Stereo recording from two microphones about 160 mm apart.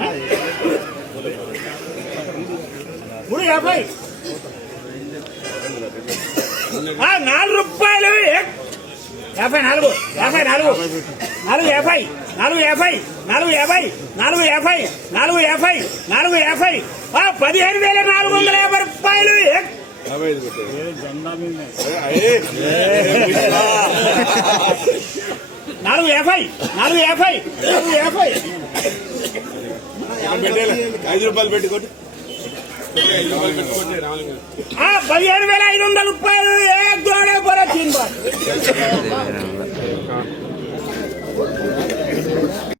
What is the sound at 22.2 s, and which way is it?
A man's voice, 55° left (ahead or behind).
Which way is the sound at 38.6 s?
5° left (ahead or behind).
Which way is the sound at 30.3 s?
55° left (ahead or behind).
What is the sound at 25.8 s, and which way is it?
A man's voice, 15° left (ahead or behind).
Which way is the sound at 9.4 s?
10° left (ahead or behind).